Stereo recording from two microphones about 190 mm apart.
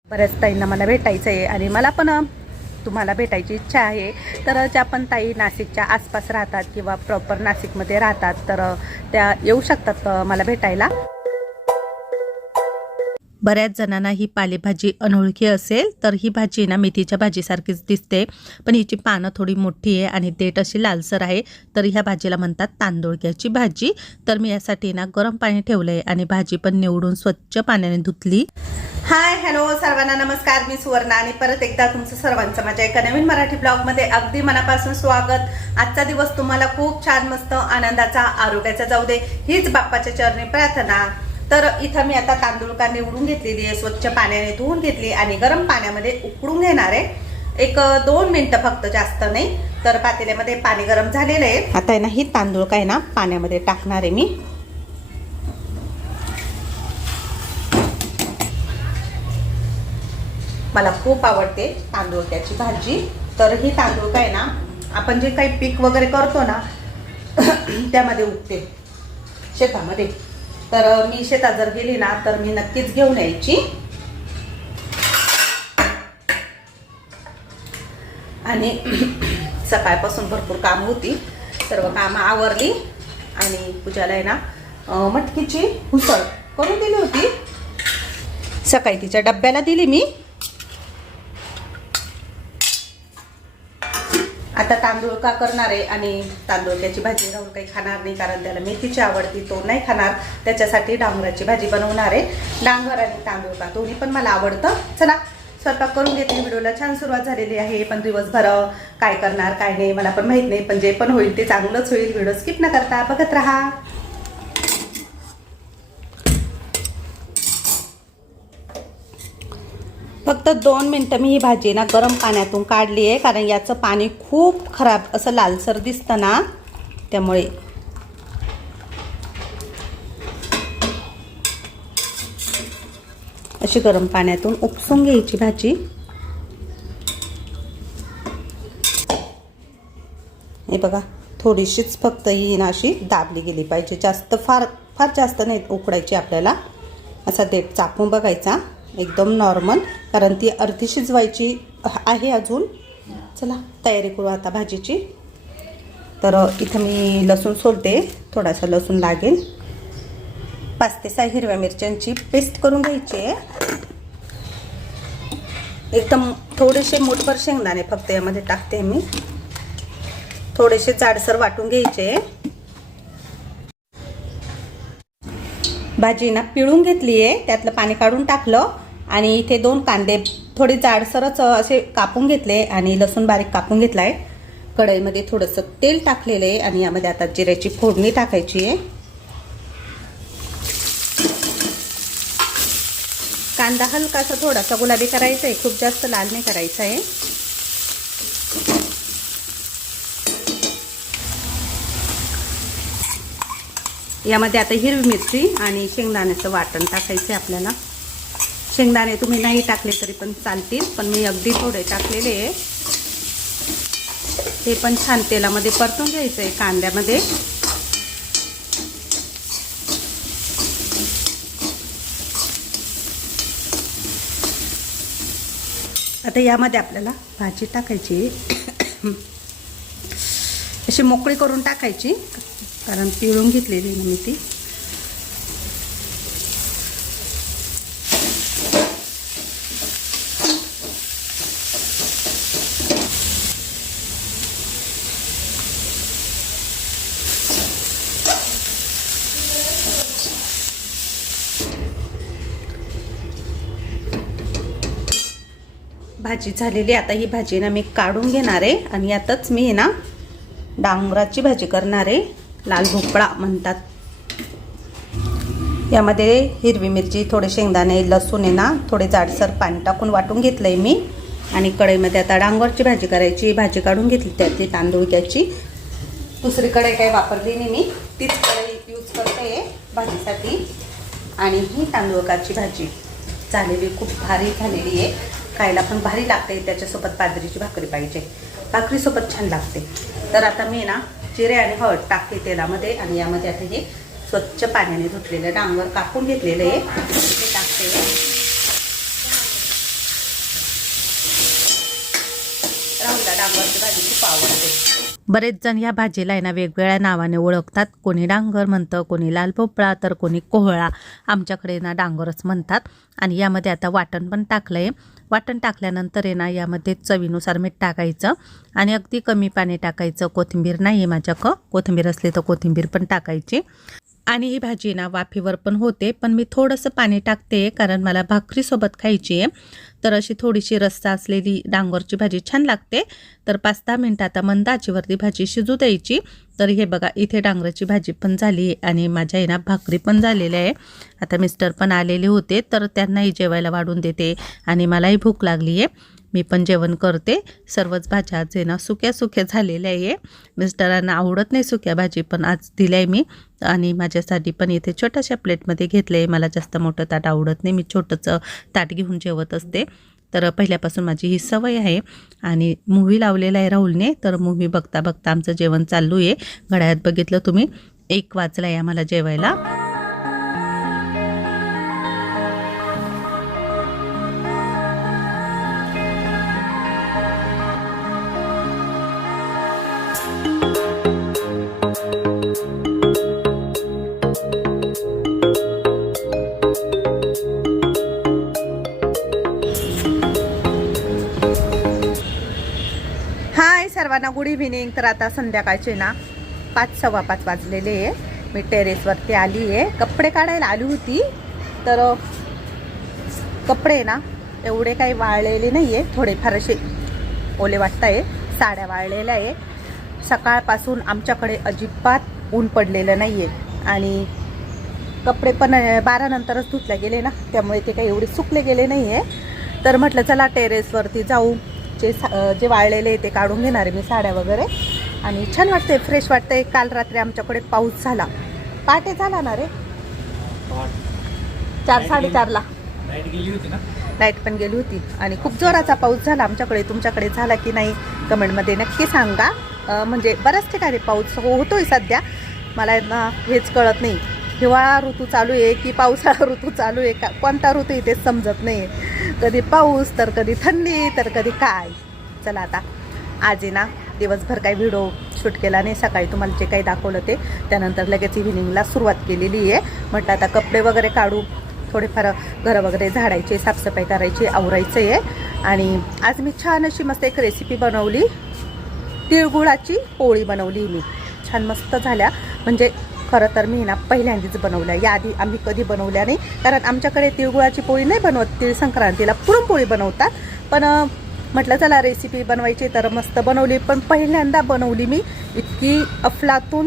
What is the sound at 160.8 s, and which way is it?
Speech, 10° right (ahead or behind).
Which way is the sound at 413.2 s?
25° right (ahead or behind).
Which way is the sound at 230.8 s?
65° left (ahead or behind).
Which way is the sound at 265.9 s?
Centre (ahead or behind).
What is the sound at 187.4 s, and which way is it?
Speech, centre (ahead or behind).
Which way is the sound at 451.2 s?
5° right (ahead or behind).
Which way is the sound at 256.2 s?
5° left (ahead or behind).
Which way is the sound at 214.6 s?
10° left (ahead or behind).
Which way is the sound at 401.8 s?
15° right (ahead or behind).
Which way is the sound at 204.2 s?
5° left (ahead or behind).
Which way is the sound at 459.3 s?
20° right (ahead or behind).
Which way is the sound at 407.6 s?
15° right (ahead or behind).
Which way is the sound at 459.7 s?
5° right (ahead or behind).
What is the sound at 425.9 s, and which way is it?
A woman's voice, 25° right (ahead or behind).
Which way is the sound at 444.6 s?
5° right (ahead or behind).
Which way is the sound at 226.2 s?
60° left (ahead or behind).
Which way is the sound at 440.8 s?
5° right (ahead or behind).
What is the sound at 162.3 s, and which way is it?
A woman's voice, 10° right (ahead or behind).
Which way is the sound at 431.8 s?
Centre (ahead or behind).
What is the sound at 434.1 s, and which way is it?
A woman's voice, 10° right (ahead or behind).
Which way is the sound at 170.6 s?
15° left (ahead or behind).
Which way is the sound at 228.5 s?
65° left (ahead or behind).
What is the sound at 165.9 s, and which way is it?
A woman's voice, 10° left (ahead or behind).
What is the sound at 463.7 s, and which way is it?
Speech, 10° right (ahead or behind).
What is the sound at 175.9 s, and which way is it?
A woman's voice, 10° right (ahead or behind).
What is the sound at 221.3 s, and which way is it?
Stir, 5° right (ahead or behind).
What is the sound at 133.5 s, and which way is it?
Speech, 10° left (ahead or behind).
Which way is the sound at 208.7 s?
10° left (ahead or behind).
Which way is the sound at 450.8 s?
20° right (ahead or behind).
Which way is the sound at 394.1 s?
5° right (ahead or behind).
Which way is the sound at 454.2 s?
5° right (ahead or behind).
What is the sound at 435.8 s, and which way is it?
A woman's voice, 5° right (ahead or behind).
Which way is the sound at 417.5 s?
15° right (ahead or behind).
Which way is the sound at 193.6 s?
10° right (ahead or behind).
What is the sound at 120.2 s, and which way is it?
A woman's voice, 5° right (ahead or behind).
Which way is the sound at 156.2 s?
15° right (ahead or behind).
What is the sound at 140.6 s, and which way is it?
A woman's voice, 20° right (ahead or behind).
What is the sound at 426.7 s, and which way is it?
A woman's voice, 10° right (ahead or behind).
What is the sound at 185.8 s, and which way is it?
A woman's voice, 25° right (ahead or behind).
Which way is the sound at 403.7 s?
15° right (ahead or behind).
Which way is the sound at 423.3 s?
10° right (ahead or behind).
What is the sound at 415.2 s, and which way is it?
A woman's voice, 15° right (ahead or behind).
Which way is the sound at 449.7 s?
5° right (ahead or behind).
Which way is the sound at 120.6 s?
5° left (ahead or behind).